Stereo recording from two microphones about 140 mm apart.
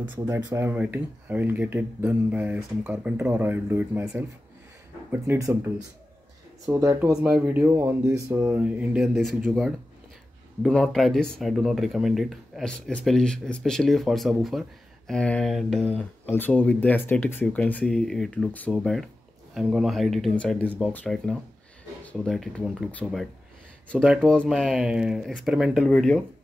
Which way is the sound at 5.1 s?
20° right (ahead or behind).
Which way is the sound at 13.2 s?
5° left (ahead or behind).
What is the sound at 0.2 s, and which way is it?
Speech, 20° right (ahead or behind).